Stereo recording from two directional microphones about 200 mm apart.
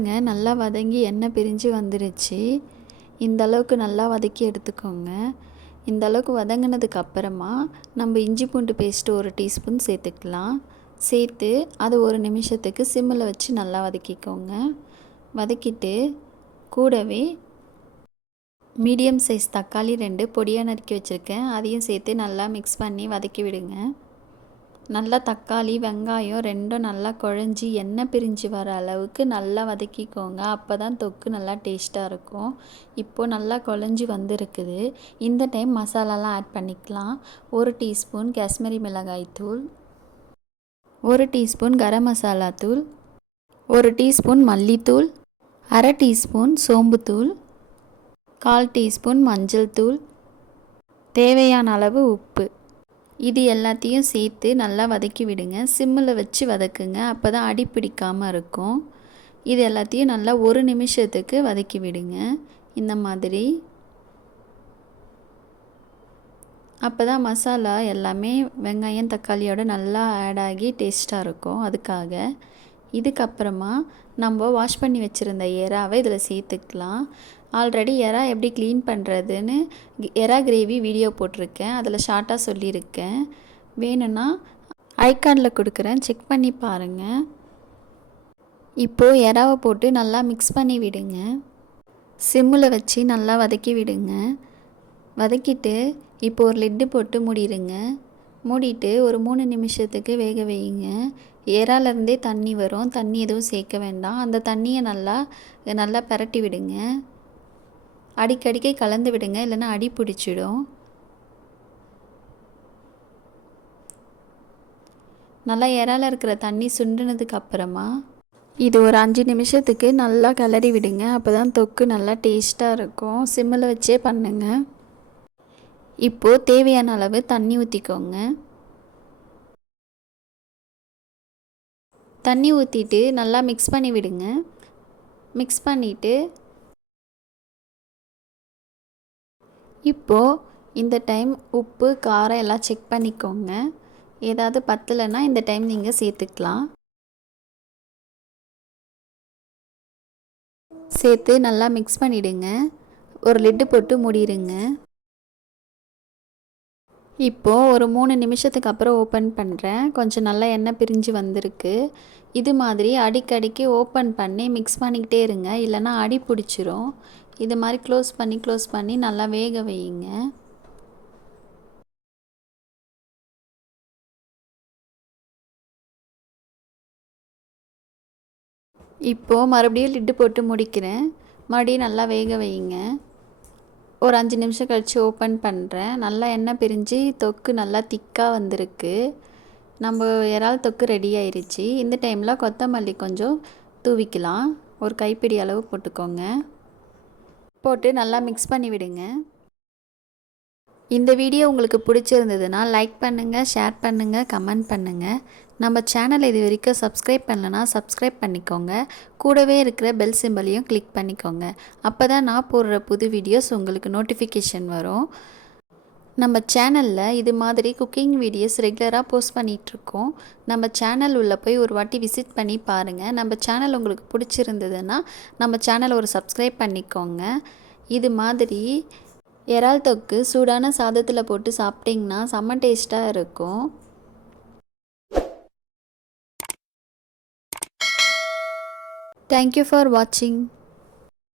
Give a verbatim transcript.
நல்லா வதங்கி எண்ணெய் பிரிஞ்சு வந்துருச்சு. இந்த அளவுக்கு நல்லா வதக்கி எடுத்துக்கோங்க. இந்த அளவுக்கு வதங்கினதுக்கு அப்புறமா நம்ம இஞ்சி பூண்டு பேஸ்ட்டு ஒரு டீஸ்பூன் சேர்த்துக்கலாம். சேர்த்து அது ஒரு நிமிஷத்துக்கு சிம்மில் வச்சு நல்லா வதக்கிக்கோங்க. வதக்கிட்டு கூடவே மீடியம் சைஸ் தக்காளி ரெண்டு பொடியாக நறுக்கி வச்சுருக்கேன், அதையும் சேர்த்து நல்லா மிக்ஸ் பண்ணி வதக்கி விடுங்க. நல்லா தக்காளி வெங்காயம் ரெண்டும் நல்லா குழஞ்சி எண்ணெய் பிரிஞ்சு வர அளவுக்கு நல்லா வதக்கிக்கோங்க. அப்போ தான் தொக்கு நல்லா டேஸ்ட்டாக இருக்கும். இப்போது நல்லா குழஞ்சி வந்திருக்குது. இந்த டைம் மசாலாலாம் ஆட் பண்ணிக்கலாம். ஒரு டீஸ்பூன் காஷ்மீரி மிளகாய் தூள், ஒரு டீஸ்பூன் கரம் மசாலா தூள், ஒரு டீஸ்பூன் மல்லித்தூள், அரை டீஸ்பூன் சோம்புத்தூள், கால் டீஸ்பூன் மஞ்சள் தூள், தேவையான அளவு உப்பு. இது எல்லாத்தையும் சேர்த்து நல்லா வதக்கி விடுங்க. சிம்மில் வச்சு வதக்குங்க. அப்போ தான் அடி பிடிக்காமல் இருக்கும். இது எல்லாத்தையும் நல்லா ஒரு நிமிஷத்துக்கு வதக்கி விடுங்க. இந்த மாதிரி அப்போ தான் மசாலா எல்லாமே வெங்காயம் தக்காளியோட நல்லா ஆட் ஆகி டேஸ்ட்டாக இருக்கும். அதுக்காக இதுக்கப்புறமா நம்ம வாஷ் பண்ணி வச்சுருந்த எறாவை இதில் சேர்த்துக்கலாம். ஆல்ரெடி எறா எப்படி க்ளீன் பண்ணுறதுன்னு எறா கிரேவி வீடியோ போட்டிருக்கேன், அதில் ஷார்ட்டாக சொல்லியிருக்கேன். வேணும்னா ஐகானில் கொடுக்குறேன், செக் பண்ணி பாருங்கள். இப்போது எறாவை போட்டு நல்லா மிக்ஸ் பண்ணி விடுங்க. சிம்மில் வச்சு நல்லா வதக்கி விடுங்க. வதக்கிட்டு இப்போ ஒரு லிட்டு போட்டு மூடிடுங்க. மூடிட்டு ஒரு மூணு நிமிஷத்துக்கு வேக வைங்க. எறாலேருந்தே தண்ணி வரும், தண்ணி எதுவும் சேர்க்க வேண்டாம். அந்த தண்ணியை நல்லா நல்லா பரட்டி விடுங்க. அடிக்கடிக்கை கலந்து விடுங்க, இல்லைன்னா அடி பிடிச்சிடும். நல்லா எறால இருக்கிற தண்ணி சுண்டினதுக்கு அப்புறமா இது ஒரு அஞ்சு நிமிஷத்துக்கு நல்லா கிளறி விடுங்க. அப்போ தான் தொக்கு நல்லா டேஸ்ட்டாக இருக்கும். சிம்மில் வச்சே பண்ணுங்க. இப்போது தேவையான அளவு தண்ணி ஊற்றிக்கோங்க. தண்ணி ஊற்றிட்டு நல்லா மிக்ஸ் பண்ணி விடுங்க. மிக்ஸ் பண்ணிவிட்டு இப்போது இந்த டைம் உப்பு காரம் எல்லாம் செக் பண்ணிக்கோங்க. ஏதாவது பத்தலைன்னா இந்த டைம் நீங்கள் சேர்த்துக்கலாம். சேர்த்து நல்லா மிக்ஸ் பண்ணிவிடுங்க. ஒரு லிட்டு போட்டு மூடிடுங்க. இப்போது ஒரு மூணு நிமிஷத்துக்கு அப்புறம் ஓப்பன் பண்ணுறேன். கொஞ்சம் நல்லா எண்ணெய் பிரிஞ்சு வந்திருக்கு. இது மாதிரி அடிக்கடிக்கு ஓப்பன் பண்ணி மிக்ஸ் பண்ணிக்கிட்டே இருங்க, இல்லைன்னா அடி பிடிச்சிரும். இது மாதிரி க்ளோஸ் பண்ணி க்ளோஸ் பண்ணி நல்லா வேக வையுங்க. இப்போது மறுபடியும் லிட்டு போட்டு முடிக்கிறேன். மறுபடியும் நல்லா வேக வையுங்க. ஒரு அஞ்சு நிமிஷம் கழித்து ஓப்பன் பண்ணுறேன். நல்லா எண்ணெய் பிரிஞ்சு தொக்கு நல்லா திக்காக வந்திருக்கு. நம்ம இறால் தொக்கு ரெடி ஆயிடுச்சு. இந்த டைமில் கொத்தமல்லி கொஞ்சம் தூவிக்கலாம். ஒரு கைப்பிடி அளவு போட்டுக்கோங்க. போட்டு நல்லா மிக்ஸ் பண்ணி விடுங்க. இந்த வீடியோ உங்களுக்கு பிடிச்சிருந்ததுன்னா லைக் பண்ணுங்கள், ஷேர் பண்ணுங்கள், கமெண்ட் பண்ணுங்கள். நம்ம சேனல் இது வரைக்கும் சப்ஸ்கிரைப் பண்ணலன்னா சப்ஸ்கிரைப் பண்ணிக்கோங்க. கூடவே இருக்கிற பெல் சிம்பலையும் கிளிக் பண்ணிக்கோங்க. அப்போ தான் நான் போடுற புது வீடியோஸ் உங்களுக்கு நோட்டிஃபிகேஷன் வரும். நம்ம சேனலில் இது மாதிரி குக்கிங் வீடியோஸ் ரெகுலராக போஸ்ட் பண்ணிகிட்ருக்கோம். நம்ம சேனல் உள்ளே போய் ஒரு வாட்டி விசிட் பண்ணி பாருங்கள். நம்ம சேனல் உங்களுக்கு பிடிச்சிருந்ததுன்னா நம்ம சேனலை ஒரு சப்ஸ்கிரைப் பண்ணிக்கோங்க. இது மாதிரி இறால் தொக்கு சூடான சாதத்தில் போட்டு சாப்பிட்டிங்கன்னா செம்ம டேஸ்ட்டாக இருக்கும். தேங்க்யூ ஃபார் வாட்சிங்.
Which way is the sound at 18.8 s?
40° right (ahead or behind).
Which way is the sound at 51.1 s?
40° right (ahead or behind).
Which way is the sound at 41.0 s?
40° right (ahead or behind).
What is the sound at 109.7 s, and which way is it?
A woman's voice, 40° right (ahead or behind).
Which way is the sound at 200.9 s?
40° right (ahead or behind).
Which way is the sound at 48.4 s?
40° right (ahead or behind).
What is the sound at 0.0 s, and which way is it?
A woman's voice, 45° right (ahead or behind).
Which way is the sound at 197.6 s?
40° right (ahead or behind).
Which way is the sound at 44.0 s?
45° right (ahead or behind).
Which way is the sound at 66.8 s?
35° right (ahead or behind).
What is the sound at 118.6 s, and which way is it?
A woman's voice, 50° right (ahead or behind).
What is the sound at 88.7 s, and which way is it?
Speech, 45° right (ahead or behind).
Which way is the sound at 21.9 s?
35° right (ahead or behind).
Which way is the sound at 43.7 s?
45° right (ahead or behind).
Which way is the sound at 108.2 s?
40° right (ahead or behind).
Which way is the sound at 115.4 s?
35° right (ahead or behind).